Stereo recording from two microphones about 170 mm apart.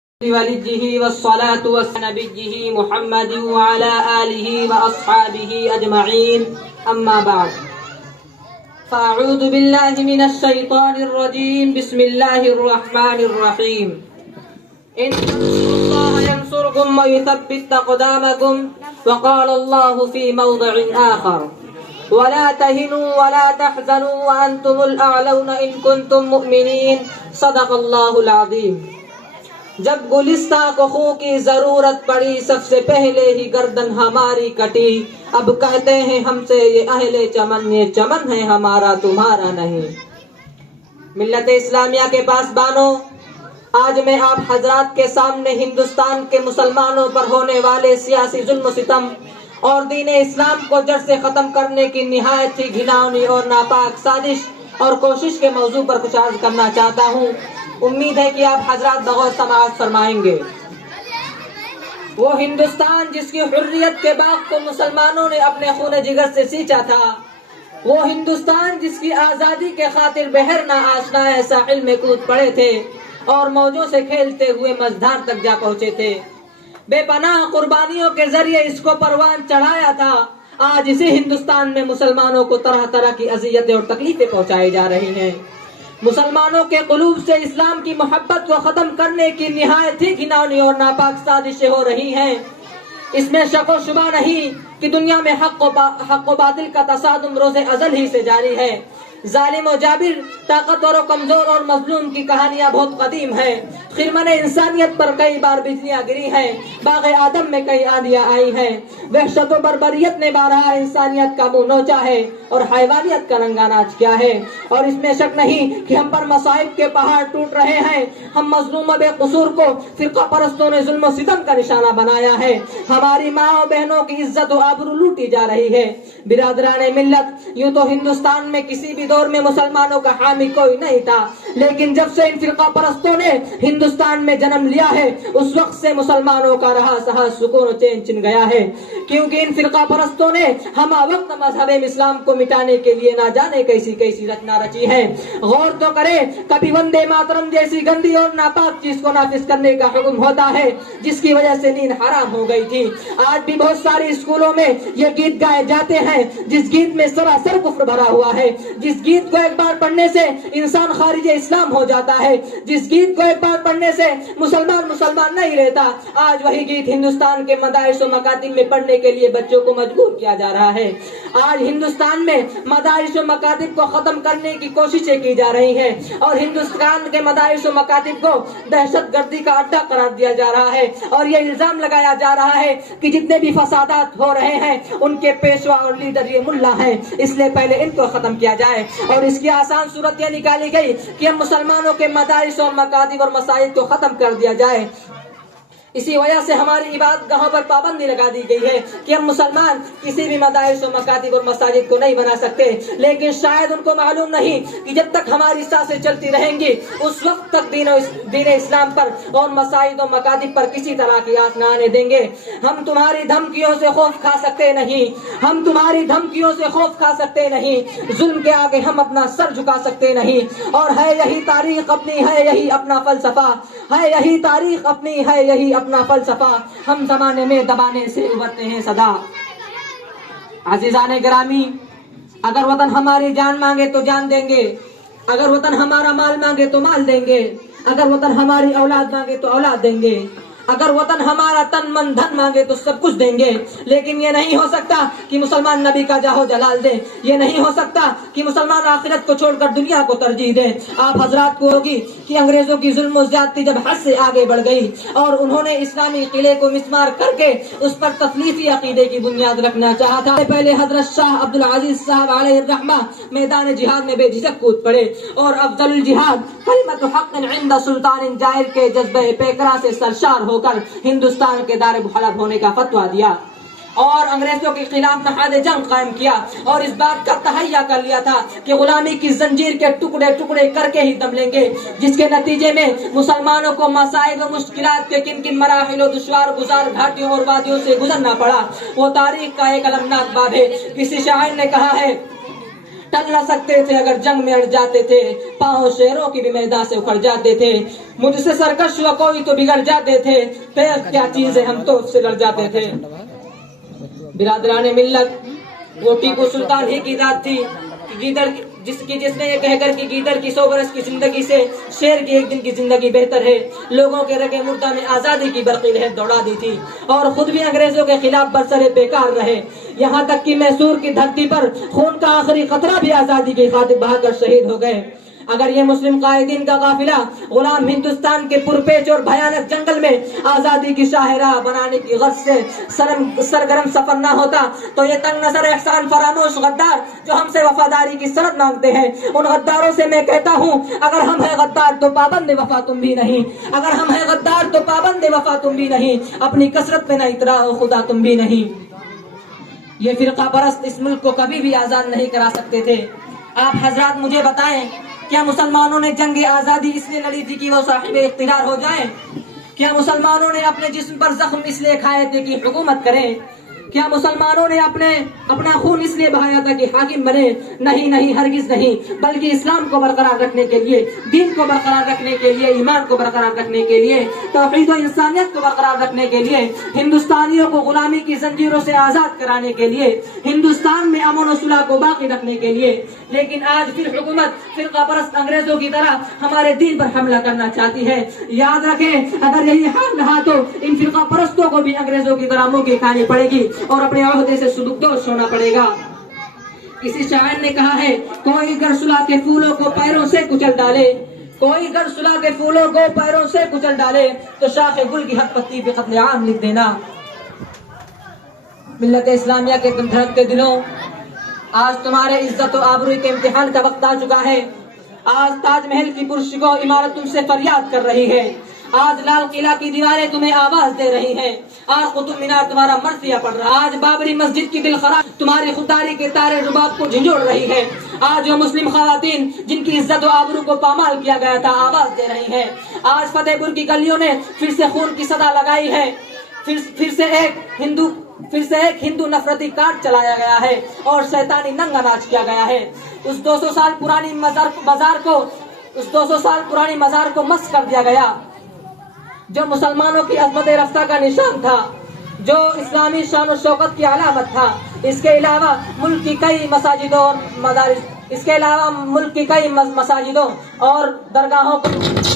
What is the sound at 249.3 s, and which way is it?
Speech, 50° left (ahead or behind).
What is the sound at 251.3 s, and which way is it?
Speech, 45° left (ahead or behind).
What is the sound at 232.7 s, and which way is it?
Speech, 10° left (ahead or behind).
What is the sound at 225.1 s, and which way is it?
Speech, 20° right (ahead or behind).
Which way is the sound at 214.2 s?
65° right (ahead or behind).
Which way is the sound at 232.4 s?
Centre (ahead or behind).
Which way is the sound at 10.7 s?
50° right (ahead or behind).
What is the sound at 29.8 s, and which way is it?
Speech, 20° right (ahead or behind).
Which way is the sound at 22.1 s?
30° right (ahead or behind).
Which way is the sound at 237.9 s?
45° left (ahead or behind).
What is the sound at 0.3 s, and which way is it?
Speech, 15° right (ahead or behind).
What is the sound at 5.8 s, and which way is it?
Speech, 10° right (ahead or behind).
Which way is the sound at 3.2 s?
10° right (ahead or behind).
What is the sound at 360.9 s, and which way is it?
A man's voice, 65° left (ahead or behind).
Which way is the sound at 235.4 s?
90° left.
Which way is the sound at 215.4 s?
30° right (ahead or behind).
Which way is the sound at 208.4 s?
80° right.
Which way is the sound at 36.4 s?
30° right (ahead or behind).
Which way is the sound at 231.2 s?
20° right (ahead or behind).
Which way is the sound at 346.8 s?
40° left (ahead or behind).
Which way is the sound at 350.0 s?
40° left (ahead or behind).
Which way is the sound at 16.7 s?
30° right (ahead or behind).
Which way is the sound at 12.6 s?
55° right (ahead or behind).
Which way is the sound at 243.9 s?
35° left (ahead or behind).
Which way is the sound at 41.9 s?
25° right (ahead or behind).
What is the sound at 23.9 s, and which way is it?
Speech, 20° right (ahead or behind).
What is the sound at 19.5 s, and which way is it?
Speech, 30° right (ahead or behind).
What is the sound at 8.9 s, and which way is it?
Speech, 20° right (ahead or behind).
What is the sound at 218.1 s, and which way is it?
Speech, 30° right (ahead or behind).